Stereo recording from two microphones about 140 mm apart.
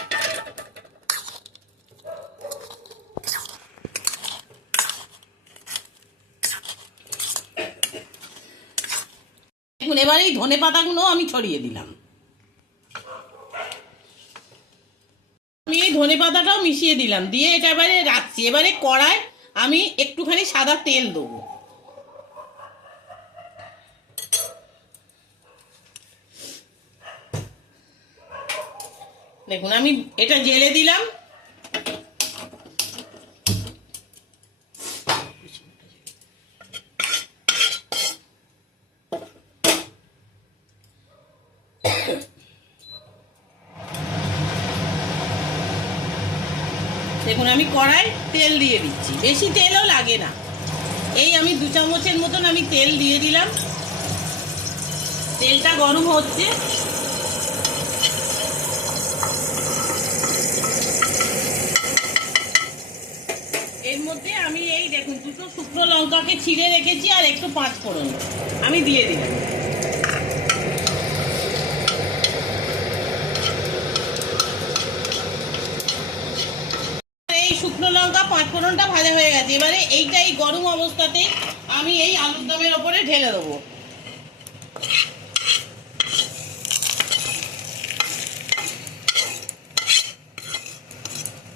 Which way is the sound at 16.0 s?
30° left (ahead or behind).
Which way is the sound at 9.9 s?
20° left (ahead or behind).